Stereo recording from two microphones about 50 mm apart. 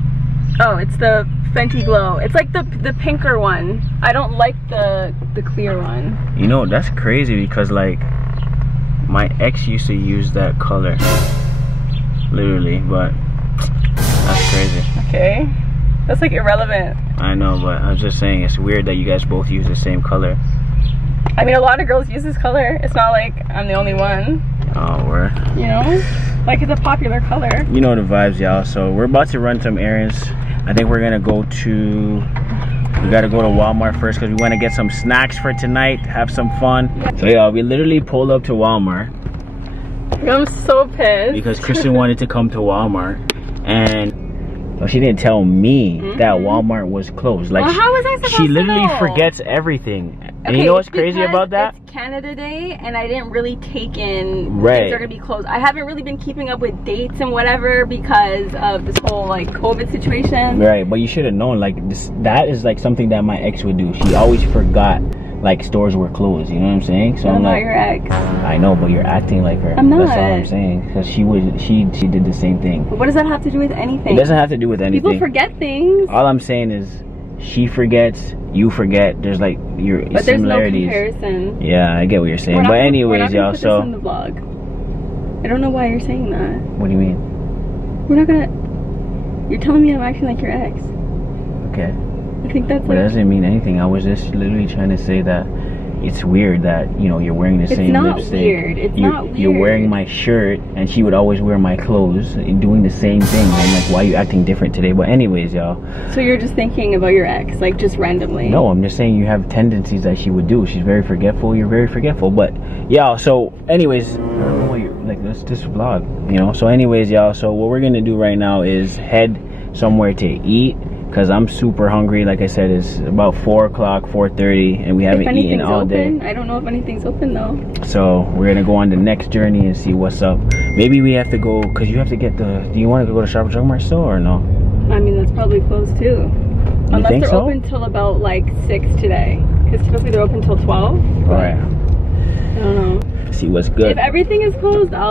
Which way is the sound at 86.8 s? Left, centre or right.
Left.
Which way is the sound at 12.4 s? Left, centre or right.
Left.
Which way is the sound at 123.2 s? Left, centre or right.
Left.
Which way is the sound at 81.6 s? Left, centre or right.
Left.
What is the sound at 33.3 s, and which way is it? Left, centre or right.
Speech, right.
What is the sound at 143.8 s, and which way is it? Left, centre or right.
Speech, right.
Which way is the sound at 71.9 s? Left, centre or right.
Right.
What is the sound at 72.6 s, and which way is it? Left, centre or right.
A woman's voice, left.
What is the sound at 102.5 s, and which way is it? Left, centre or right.
Speech, left.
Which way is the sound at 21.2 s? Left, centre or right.
Right.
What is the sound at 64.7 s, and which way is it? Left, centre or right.
A woman's voice, left.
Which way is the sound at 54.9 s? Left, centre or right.
Right.